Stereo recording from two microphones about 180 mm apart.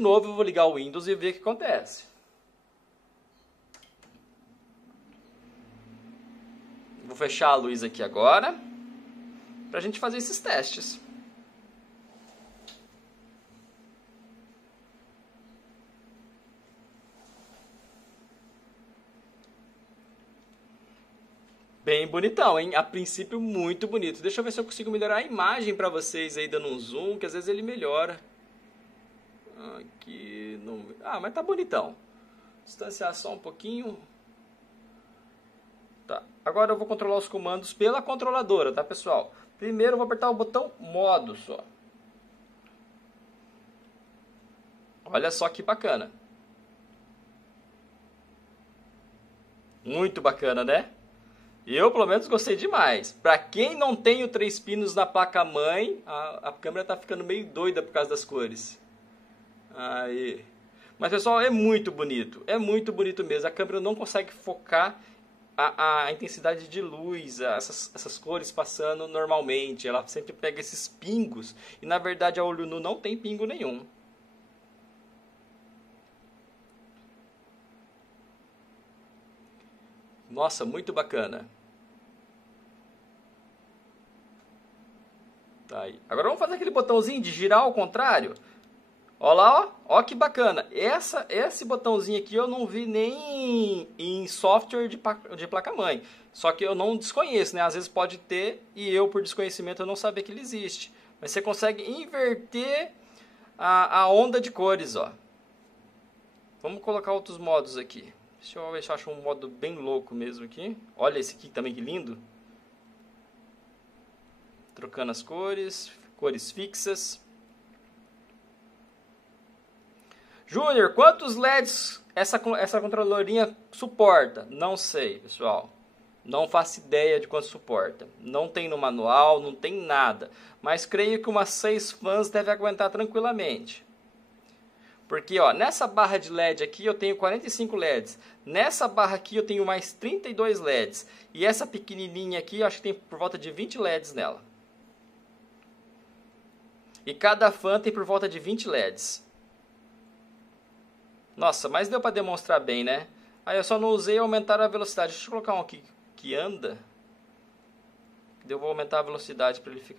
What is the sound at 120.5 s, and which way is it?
Speech, 10° left (ahead or behind).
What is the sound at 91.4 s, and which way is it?
Speech, 10° left (ahead or behind).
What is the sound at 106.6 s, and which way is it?
Speech, centre (ahead or behind).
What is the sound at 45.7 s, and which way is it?
Speech, 5° left (ahead or behind).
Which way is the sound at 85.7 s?
Centre (ahead or behind).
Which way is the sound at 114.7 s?
Centre (ahead or behind).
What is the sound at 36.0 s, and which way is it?
Speech, 10° left (ahead or behind).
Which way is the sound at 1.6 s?
15° left (ahead or behind).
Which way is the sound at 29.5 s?
Centre (ahead or behind).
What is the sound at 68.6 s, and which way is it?
Speech, 5° left (ahead or behind).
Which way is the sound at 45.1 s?
5° left (ahead or behind).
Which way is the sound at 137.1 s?
5° right (ahead or behind).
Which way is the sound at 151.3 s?
Centre (ahead or behind).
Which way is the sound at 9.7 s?
Centre (ahead or behind).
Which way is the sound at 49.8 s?
Centre (ahead or behind).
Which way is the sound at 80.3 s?
Centre (ahead or behind).